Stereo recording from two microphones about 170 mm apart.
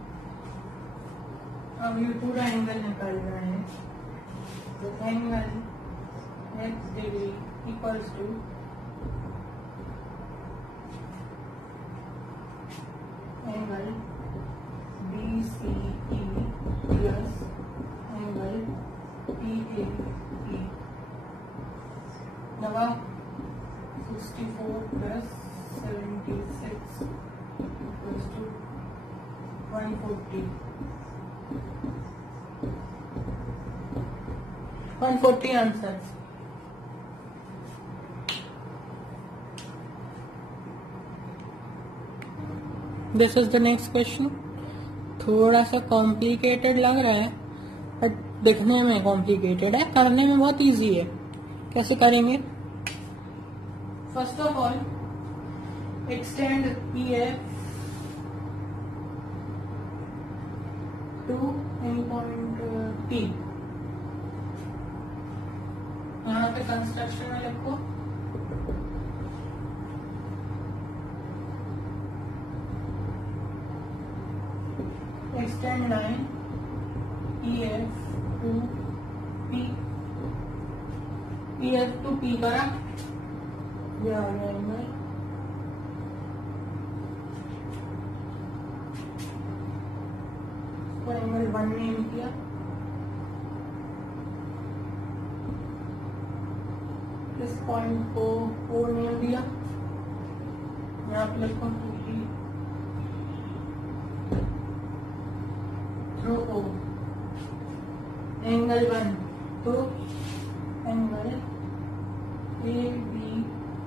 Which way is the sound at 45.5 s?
30° right (ahead or behind).